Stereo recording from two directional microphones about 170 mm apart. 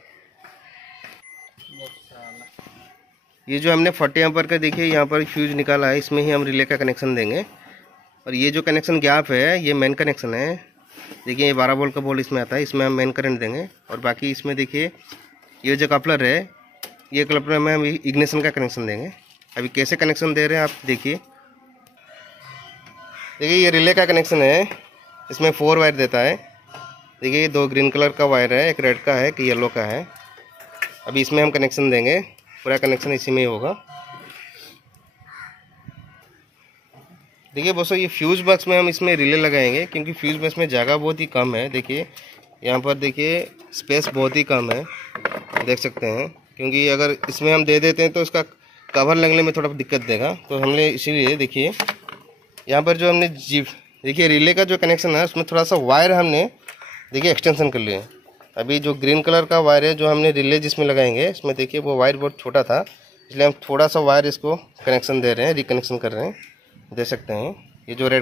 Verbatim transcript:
ये जो हमने फोर्टी एम्पीयर का देखिए यहाँ पर फ्यूज निकाला है, इसमें ही हम रिले का कनेक्शन देंगे। और ये जो कनेक्शन गैप है ये मेन कनेक्शन है। देखिए ये बारह वोल्ट का बोल्ट इसमें आता है, इसमें हम मेन करंट देंगे। और बाकी इसमें देखिए ये जो कपलर है, ये कपलर में हम इग्निशन का कनेक्शन देंगे। अभी कैसे कनेक्शन दे रहे हैं आप देखिए। देखिए ये रिले का कनेक्शन है, इसमें फोर वायर देता है। देखिए दो ग्रीन कलर का वायर है, एक रेड का है, एक येलो का है। अभी इसमें हम कनेक्शन देंगे, पूरा कनेक्शन इसी में ही होगा। देखिए दोस्तों ये फ्यूज बॉक्स में हम इसमें रिले लगाएंगे, क्योंकि फ्यूज बॉक्स में जगह बहुत ही कम है। देखिए यहाँ पर देखिए स्पेस बहुत ही कम है, देख सकते हैं। क्योंकि अगर इसमें हम दे देते हैं तो इसका कवर लगने में थोड़ा दिक्कत देगा, तो हमने इसीलिए देखिए यहाँ पर जो हमने जी देखिए रिले का जो कनेक्शन है उसमें थोड़ा सा वायर हमने देखिए एक्सटेंशन कर लिए। अभी जो ग्रीन कलर का वायर है जो हमने रिले जिसमें लगाएंगे, इसमें देखिए वो वायर बहुत छोटा था, इसलिए हम थोड़ा सा वायर इसको कनेक्शन दे रहे हैं, रिकनेक्शन कर रहे हैं, देख सकते हैं। ये जो रेड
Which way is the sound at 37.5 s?
25° right (ahead or behind).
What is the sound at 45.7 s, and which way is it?
Speech, 20° right (ahead or behind).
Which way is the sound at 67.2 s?
15° right (ahead or behind).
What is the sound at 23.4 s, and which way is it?
Speech, 15° right (ahead or behind).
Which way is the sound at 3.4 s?
15° right (ahead or behind).